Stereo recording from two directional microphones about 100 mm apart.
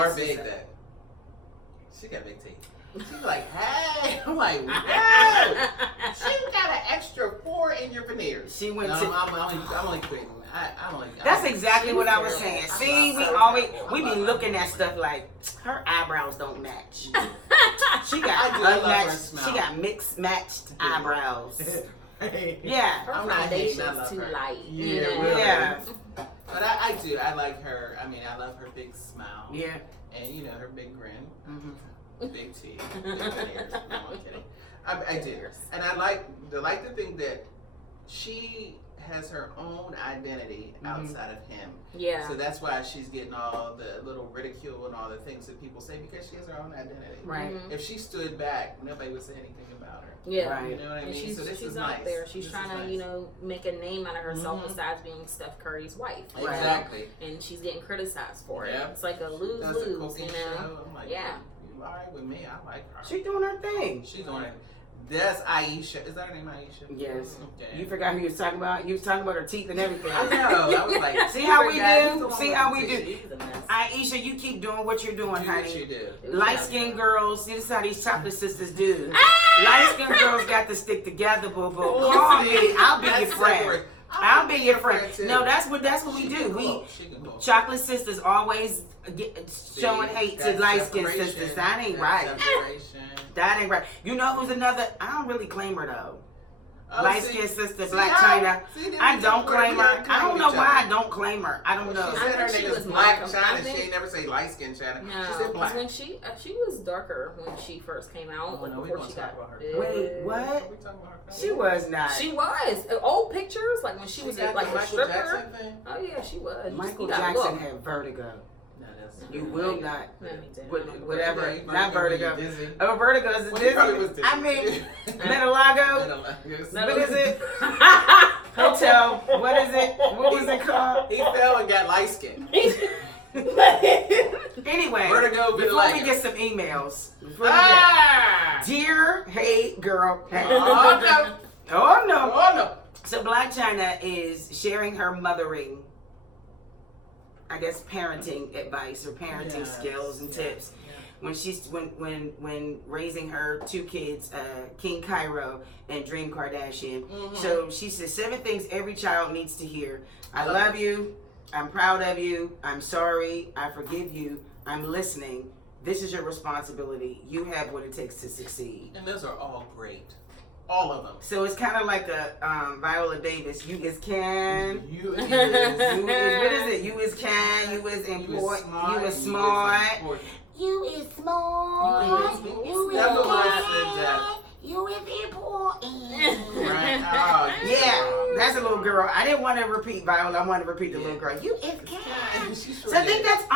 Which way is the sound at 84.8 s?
15° right (ahead or behind).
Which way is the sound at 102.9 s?
40° left (ahead or behind).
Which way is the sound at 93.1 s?
15° right (ahead or behind).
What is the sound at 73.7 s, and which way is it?
A woman's voice, 15° right (ahead or behind).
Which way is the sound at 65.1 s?
40° left (ahead or behind).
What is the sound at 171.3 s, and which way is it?
Speech, 15° right (ahead or behind).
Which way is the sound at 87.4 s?
15° right (ahead or behind).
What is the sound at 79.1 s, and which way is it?
Speech, 10° left (ahead or behind).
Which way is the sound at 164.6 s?
15° right (ahead or behind).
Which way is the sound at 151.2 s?
15° right (ahead or behind).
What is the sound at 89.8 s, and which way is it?
A man's voice, 15° right (ahead or behind).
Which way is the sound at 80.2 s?
15° right (ahead or behind).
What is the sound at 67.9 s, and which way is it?
A woman's voice, 15° right (ahead or behind).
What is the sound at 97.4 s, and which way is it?
A man's voice, 15° right (ahead or behind).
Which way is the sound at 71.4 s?
20° right (ahead or behind).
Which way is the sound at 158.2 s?
15° right (ahead or behind).